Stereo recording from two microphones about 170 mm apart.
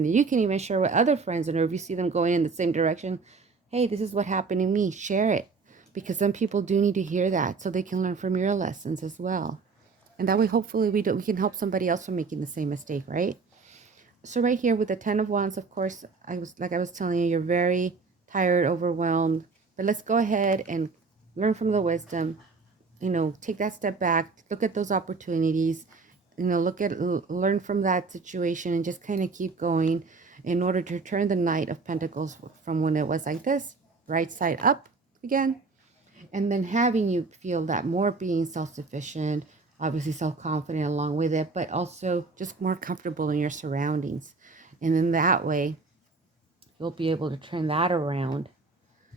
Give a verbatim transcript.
You can even share with other friends, and or if you see them going in the same direction, hey, this is what happened to me. Share it, because some people do need to hear that so they can learn from your lessons as well. And that way, hopefully, we do, we can help somebody else from making the same mistake, right? So right here with the Ten of Wands, of course, I was like I was telling you, you're very tired, overwhelmed. But let's go ahead and learn from the wisdom. You know, take that step back, look at those opportunities, you know, look at, learn from that situation, and just kind of keep going in order to turn the Knight of Pentacles from when it was like this, right side up again, and then having you feel that more being self-sufficient, obviously self-confident along with it, but also just more comfortable in your surroundings. And then that way, you'll be able to turn that around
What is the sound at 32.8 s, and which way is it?
A woman's voice, 50° right (ahead or behind).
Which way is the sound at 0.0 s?
45° right (ahead or behind).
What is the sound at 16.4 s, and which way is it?
Speech, 50° right (ahead or behind).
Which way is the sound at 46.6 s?
30° right (ahead or behind).